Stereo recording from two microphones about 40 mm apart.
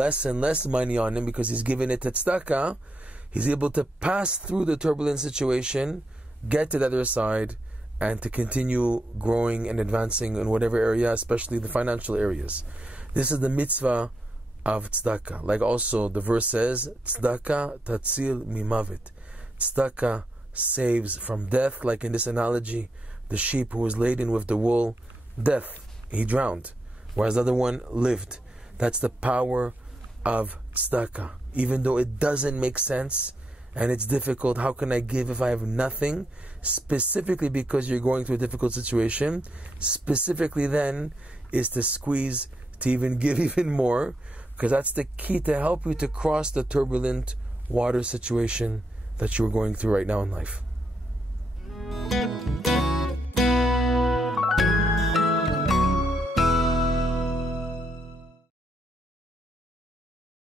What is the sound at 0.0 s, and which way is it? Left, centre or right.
Speech, right.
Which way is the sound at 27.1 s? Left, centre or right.
Right.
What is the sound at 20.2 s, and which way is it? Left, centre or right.
Speech, right.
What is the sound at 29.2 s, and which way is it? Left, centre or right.
Speech, right.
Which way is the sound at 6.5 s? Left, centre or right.
Right.